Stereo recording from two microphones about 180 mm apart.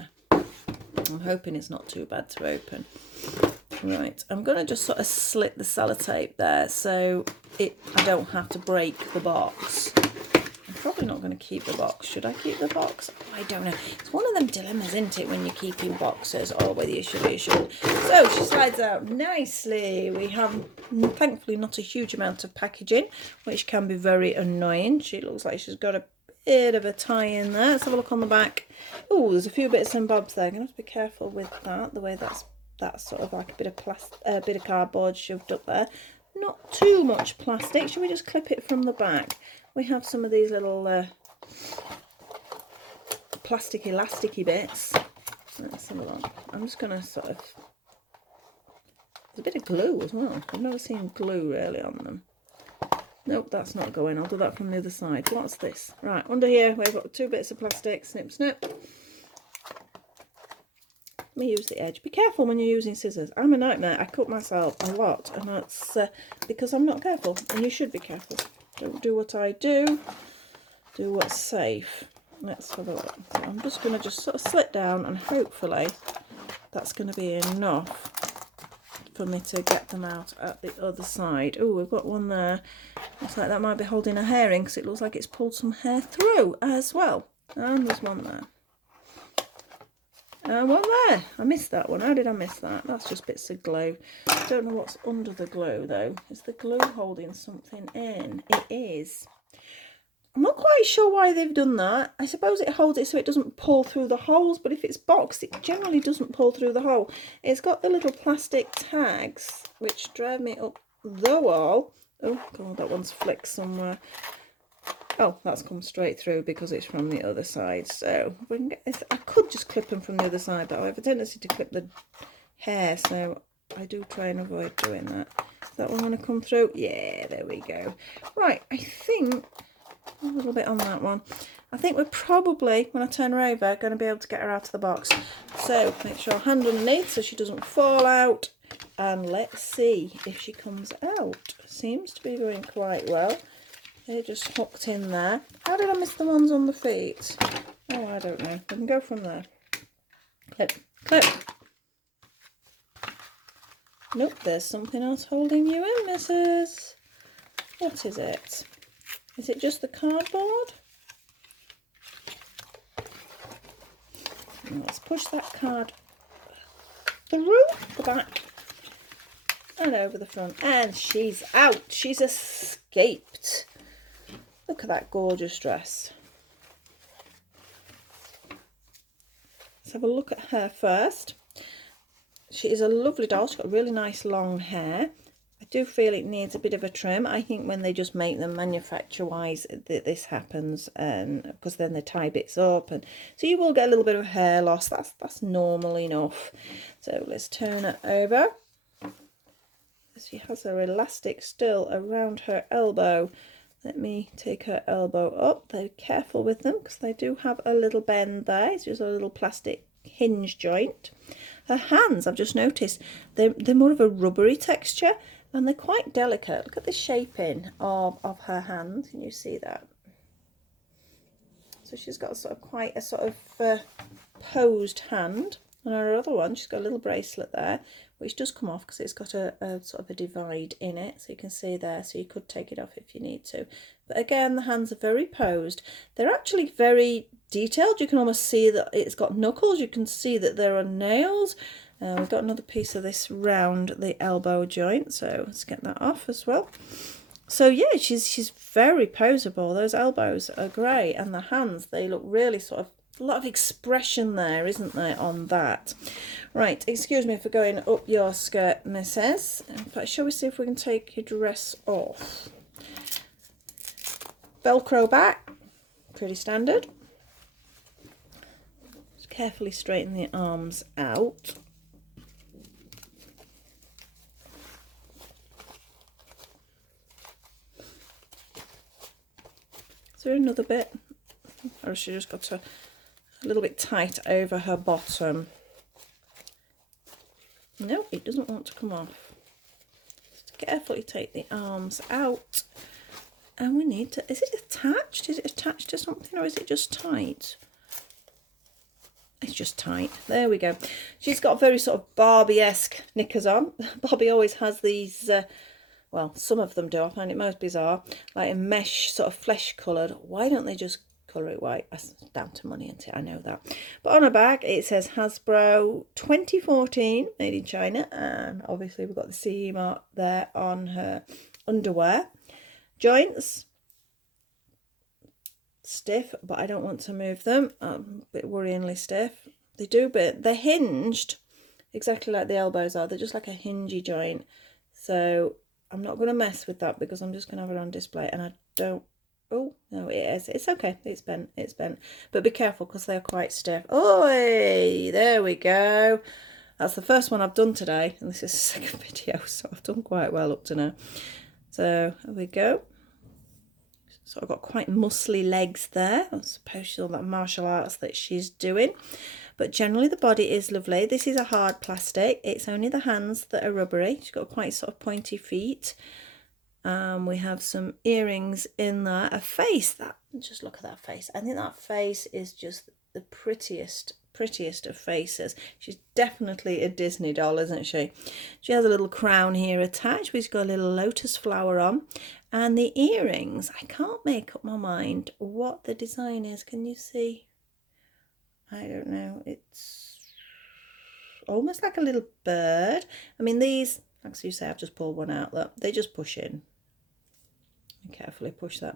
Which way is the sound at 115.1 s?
50° right (ahead or behind).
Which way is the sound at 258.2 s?
30° right (ahead or behind).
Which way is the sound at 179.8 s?
40° right (ahead or behind).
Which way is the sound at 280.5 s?
45° right (ahead or behind).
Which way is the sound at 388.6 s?
45° right (ahead or behind).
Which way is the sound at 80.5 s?
40° right (ahead or behind).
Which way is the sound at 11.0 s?
30° right (ahead or behind).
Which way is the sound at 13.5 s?
30° right (ahead or behind).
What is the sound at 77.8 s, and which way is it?
Crumpling, centre (ahead or behind).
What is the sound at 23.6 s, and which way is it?
Speech, 50° right (ahead or behind).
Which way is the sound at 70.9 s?
35° right (ahead or behind).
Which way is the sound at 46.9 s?
60° right (ahead or behind).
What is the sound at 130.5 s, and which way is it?
Speech, 50° right (ahead or behind).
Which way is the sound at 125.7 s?
40° right (ahead or behind).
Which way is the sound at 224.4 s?
30° right (ahead or behind).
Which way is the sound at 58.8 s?
55° right (ahead or behind).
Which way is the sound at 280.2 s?
40° right (ahead or behind).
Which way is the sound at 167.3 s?
45° right (ahead or behind).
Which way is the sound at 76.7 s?
35° right (ahead or behind).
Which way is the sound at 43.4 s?
55° right (ahead or behind).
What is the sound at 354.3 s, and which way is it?
Speech, 40° right (ahead or behind).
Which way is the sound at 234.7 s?
30° right (ahead or behind).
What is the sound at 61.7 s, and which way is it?
Speech, 40° right (ahead or behind).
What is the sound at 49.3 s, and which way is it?
Speech, 55° right (ahead or behind).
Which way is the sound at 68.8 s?
35° right (ahead or behind).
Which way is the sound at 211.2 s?
45° right (ahead or behind).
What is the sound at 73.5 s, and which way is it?
Speech, 35° right (ahead or behind).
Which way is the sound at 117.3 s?
50° right (ahead or behind).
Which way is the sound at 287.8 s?
45° right (ahead or behind).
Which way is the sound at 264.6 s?
35° right (ahead or behind).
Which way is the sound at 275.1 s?
25° right (ahead or behind).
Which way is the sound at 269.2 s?
40° right (ahead or behind).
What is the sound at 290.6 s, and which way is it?
Speech, 35° right (ahead or behind).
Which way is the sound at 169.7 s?
35° right (ahead or behind).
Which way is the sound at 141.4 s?
40° right (ahead or behind).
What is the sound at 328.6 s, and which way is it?
Speech, 40° right (ahead or behind).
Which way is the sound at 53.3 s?
55° right (ahead or behind).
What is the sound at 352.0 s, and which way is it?
Speech, 40° right (ahead or behind).